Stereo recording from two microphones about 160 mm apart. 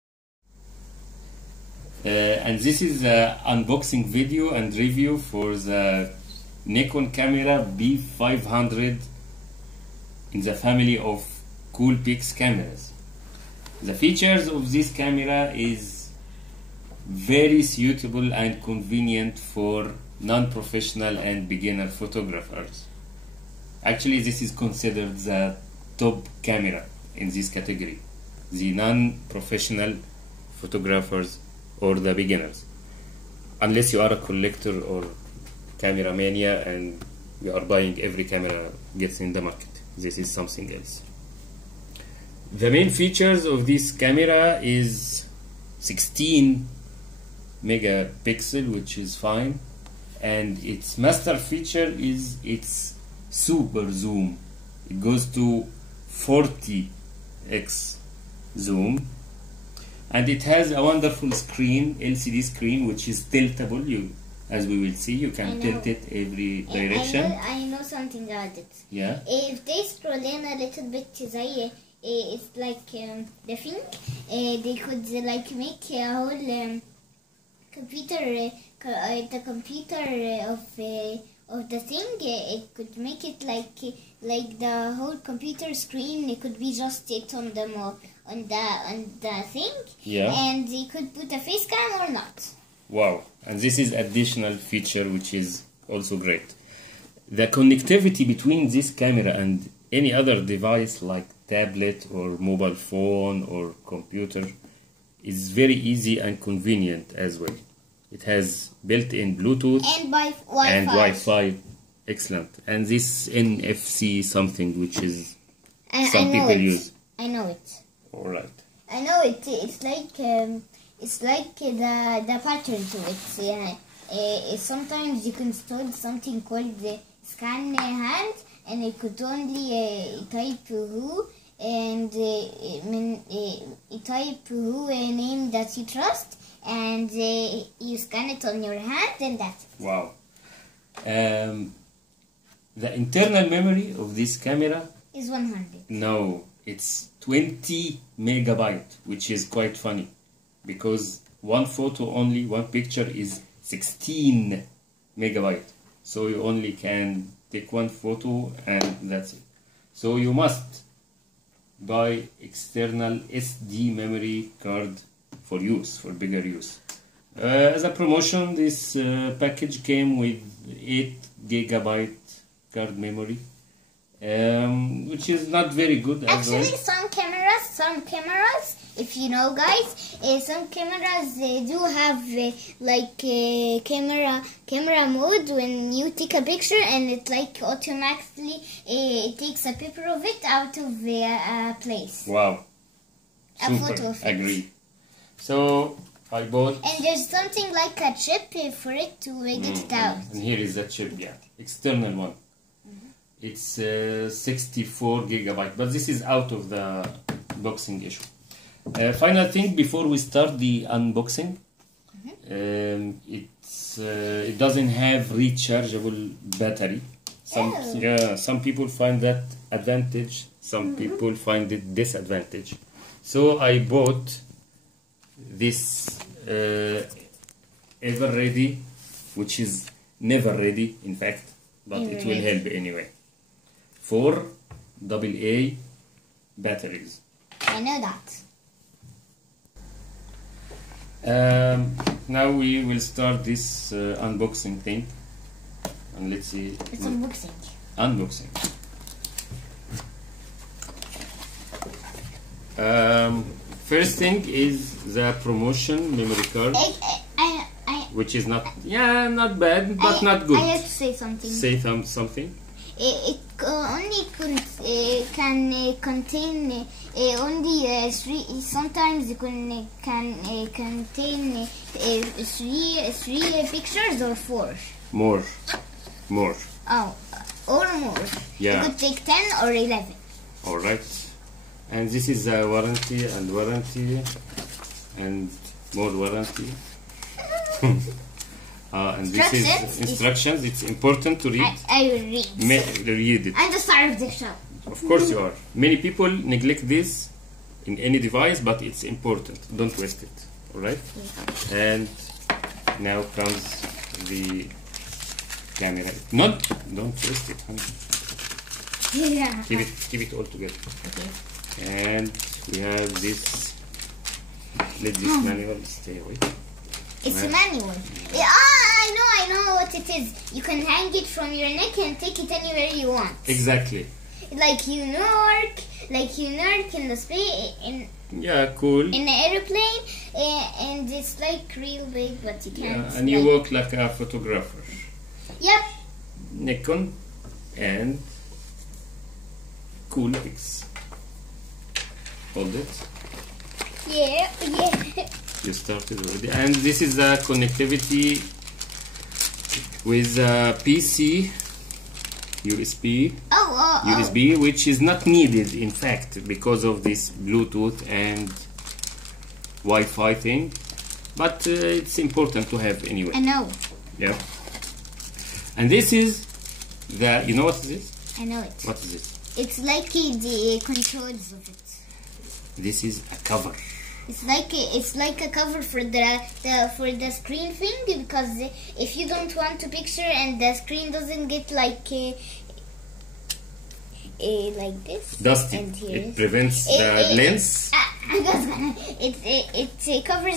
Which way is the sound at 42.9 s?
45° right (ahead or behind).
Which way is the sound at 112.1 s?
60° right (ahead or behind).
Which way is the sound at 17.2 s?
45° right (ahead or behind).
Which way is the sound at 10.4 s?
45° right (ahead or behind).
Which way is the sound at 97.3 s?
50° right (ahead or behind).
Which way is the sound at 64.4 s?
50° right (ahead or behind).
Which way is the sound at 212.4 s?
30° right (ahead or behind).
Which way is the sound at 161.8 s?
35° right (ahead or behind).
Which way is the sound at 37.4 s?
30° right (ahead or behind).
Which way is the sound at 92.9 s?
55° right (ahead or behind).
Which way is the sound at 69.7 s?
60° right (ahead or behind).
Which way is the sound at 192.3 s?
40° right (ahead or behind).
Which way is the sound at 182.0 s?
75° right (ahead or behind).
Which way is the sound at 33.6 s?
45° right (ahead or behind).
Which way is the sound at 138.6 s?
55° right (ahead or behind).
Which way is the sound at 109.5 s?
35° right (ahead or behind).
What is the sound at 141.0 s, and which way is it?
Speech, 40° right (ahead or behind).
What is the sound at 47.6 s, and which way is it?
Speech, 45° right (ahead or behind).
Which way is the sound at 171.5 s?
45° right (ahead or behind).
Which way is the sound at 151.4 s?
45° right (ahead or behind).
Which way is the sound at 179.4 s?
65° right (ahead or behind).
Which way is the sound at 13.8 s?
40° right (ahead or behind).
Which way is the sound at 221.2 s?
55° right (ahead or behind).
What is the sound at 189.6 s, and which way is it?
Speech, 65° right (ahead or behind).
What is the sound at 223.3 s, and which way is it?
Speech, 45° right (ahead or behind).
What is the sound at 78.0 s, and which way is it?
A child's voice, 60° right (ahead or behind).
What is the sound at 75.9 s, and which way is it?
A child's voice, 65° right (ahead or behind).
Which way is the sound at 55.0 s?
45° right (ahead or behind).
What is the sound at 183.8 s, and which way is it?
A woman's voice, 45° right (ahead or behind).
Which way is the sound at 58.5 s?
40° right (ahead or behind).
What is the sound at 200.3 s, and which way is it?
Speech, 30° right (ahead or behind).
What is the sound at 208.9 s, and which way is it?
Speech, 35° right (ahead or behind).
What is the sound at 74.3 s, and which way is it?
A child's voice, 50° right (ahead or behind).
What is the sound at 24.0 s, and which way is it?
Speech, 40° right (ahead or behind).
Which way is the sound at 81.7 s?
55° right (ahead or behind).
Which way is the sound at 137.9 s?
65° right (ahead or behind).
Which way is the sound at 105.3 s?
50° right (ahead or behind).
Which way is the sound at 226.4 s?
40° right (ahead or behind).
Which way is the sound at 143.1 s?
50° right (ahead or behind).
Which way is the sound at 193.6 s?
50° right (ahead or behind).